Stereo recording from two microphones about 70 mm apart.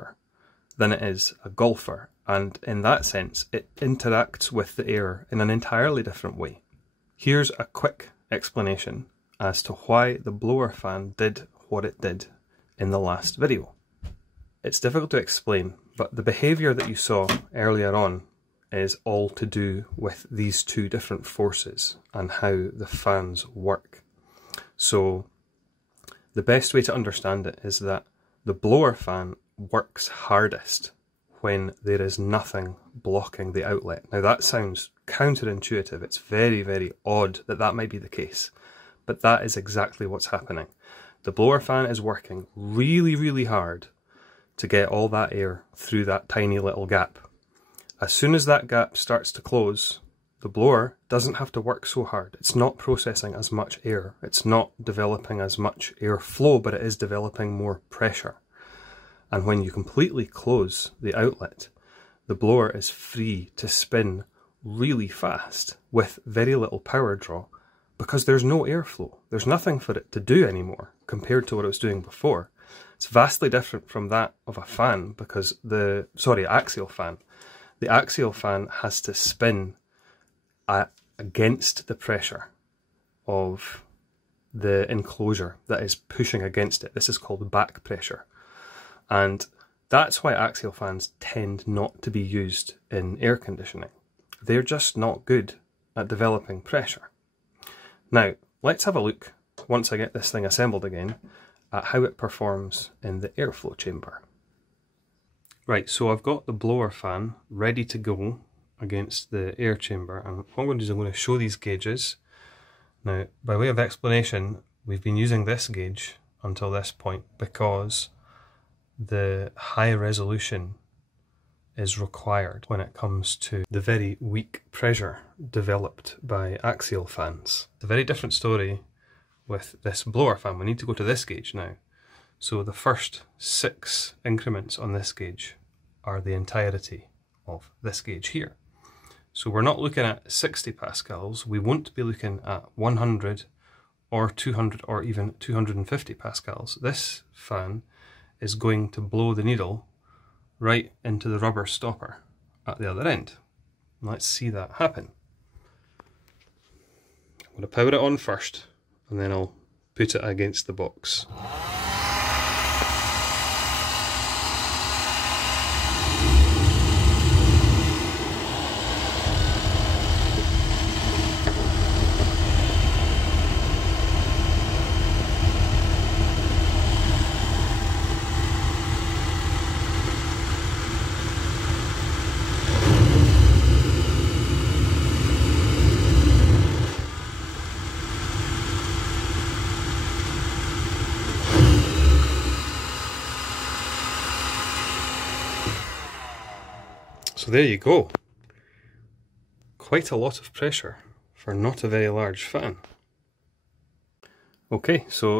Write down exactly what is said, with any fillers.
than it is a golfer. And in that sense, it interacts with the air in an entirely different way. Here's a quick explanation as to why the blower fan did what it did in the last video. It's difficult to explain, but the behaviour that you saw earlier on is all to do with these two different forces and how the fans work. So the best way to understand it is that the blower fan works hardest when there is nothing blocking the outlet. Now that sounds counterintuitive. It's very, very odd that that might be the case, but that is exactly what's happening. The blower fan is working really, really hard to get all that air through that tiny little gap. As soon as that gap starts to close, the blower doesn't have to work so hard. It's not processing as much air. It's not developing as much airflow, but it is developing more pressure. And when you completely close the outlet, the blower is free to spin really fast with very little power draw because there's no airflow. There's nothing for it to do anymore compared to what it was doing before. It's vastly different from that of a fan because the, sorry, axial fan. The axial fan has to spin at, against the pressure of the enclosure that is pushing against it. This is called back pressure. And that's why axial fans tend not to be used in air conditioning. They're just not good at developing pressure. Now, let's have a look, once I get this thing assembled again, at how it performs in the airflow chamber. Right, so I've got the blower fan ready to go against the air chamber, and what I'm going to do is I'm going to show these gauges. Now, by way of explanation, we've been using this gauge until this point because the high resolution is required when it comes to the very weak pressure developed by axial fans. It's a very different story with this blower fan. We need to go to this gauge now. So the first six increments on this gauge are the entirety of this gauge here. So we're not looking at sixty pascals, we won't be looking at one hundred or two hundred or even two hundred fifty pascals. This fan is going to blow the needle right into the rubber stopper at the other end. Let's see that happen. I'm going to power it on first and then I'll put it against the box. So there you go. Quite a lot of pressure for not a very large fan. Okay, so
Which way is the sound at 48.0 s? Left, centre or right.
Left.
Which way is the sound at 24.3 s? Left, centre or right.
Left.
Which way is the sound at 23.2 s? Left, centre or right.
Left.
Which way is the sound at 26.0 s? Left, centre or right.
Left.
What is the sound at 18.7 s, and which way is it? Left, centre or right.
Speech, left.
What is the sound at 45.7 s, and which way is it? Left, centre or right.
Speech, left.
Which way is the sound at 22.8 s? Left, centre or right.
Left.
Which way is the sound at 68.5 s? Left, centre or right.
Left.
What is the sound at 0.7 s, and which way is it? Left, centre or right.
Speech, left.